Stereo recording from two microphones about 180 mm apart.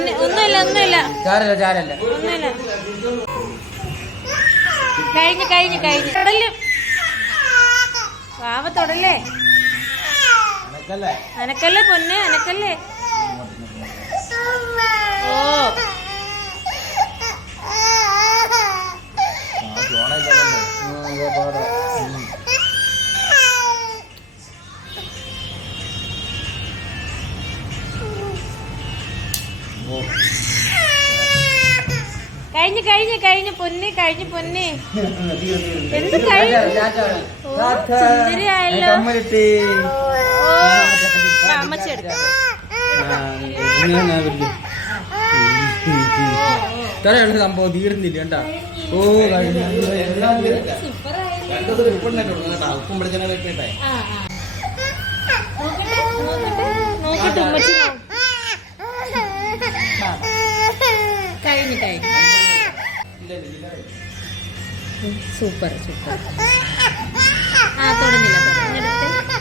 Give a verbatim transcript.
ഒന്നുമില്ല ഒന്നുമില്ല ചാരല്ല ചാരല്ല ഒന്നുമില്ല. കഴിഞ്ഞു കഴിഞ്ഞു കഴിഞ്ഞു തൊടല് പാവ തൊടല്ലേ അനക്കല്ലേ പൊന്നെ അനക്കല്ലേ. ഓ കഴിഞ്ഞു കഴിഞ്ഞു കഴിഞ്ഞു പൊന്നെ കഴിഞ്ഞു പൊന്നെ. എന്ത് കഴിഞ്ഞു സുന്ദരിയായല്ലോ. അമ്മച്ചി എടുക്കാം സംഭവം തീർന്നില്ല കണ്ടാ. ഓ കഴിഞ്ഞു കഴിഞ്ഞു സൂപ്പർ സൂപ്പർ. ആ തുടങ്ങില്ല തുടങ്ങിയെടുത്ത്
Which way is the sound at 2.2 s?
Centre (ahead or behind).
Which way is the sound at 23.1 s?
20° left (ahead or behind).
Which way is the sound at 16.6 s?
15° left (ahead or behind).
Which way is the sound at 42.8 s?
20° right (ahead or behind).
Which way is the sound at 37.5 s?
15° left (ahead or behind).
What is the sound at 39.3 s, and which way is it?
Speech, 15° left (ahead or behind).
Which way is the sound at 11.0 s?
15° left (ahead or behind).